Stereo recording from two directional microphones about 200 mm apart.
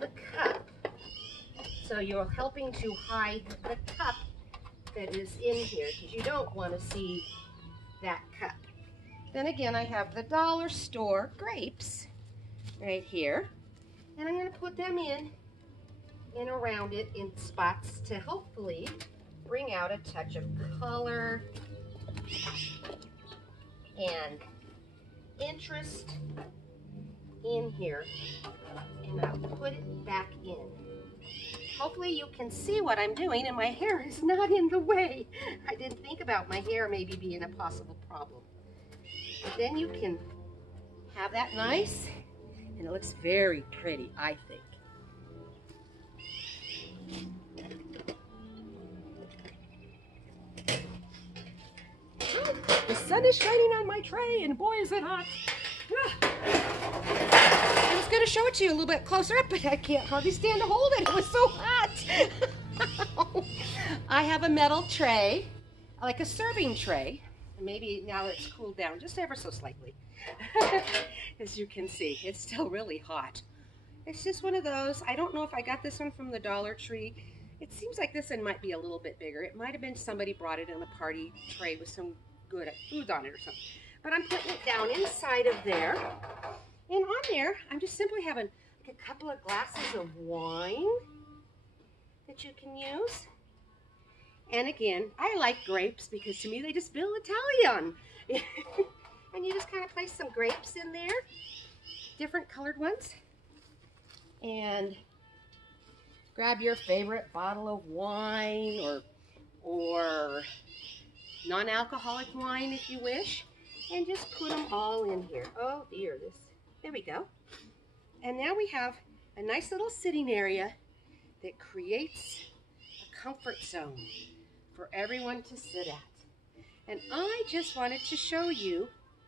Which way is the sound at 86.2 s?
5° left (ahead or behind).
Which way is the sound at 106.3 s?
20° right (ahead or behind).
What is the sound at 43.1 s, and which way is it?
Speech, 10° right (ahead or behind).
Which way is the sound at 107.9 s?
5° right (ahead or behind).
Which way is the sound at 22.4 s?
Centre (ahead or behind).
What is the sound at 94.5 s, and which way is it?
Speech, 5° left (ahead or behind).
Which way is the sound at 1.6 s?
Centre (ahead or behind).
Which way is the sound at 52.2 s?
25° right (ahead or behind).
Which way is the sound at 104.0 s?
20° right (ahead or behind).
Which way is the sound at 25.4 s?
Centre (ahead or behind).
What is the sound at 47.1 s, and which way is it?
Music, 35° right (ahead or behind).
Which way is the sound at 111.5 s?
5° left (ahead or behind).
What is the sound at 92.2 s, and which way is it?
Speech, 10° left (ahead or behind).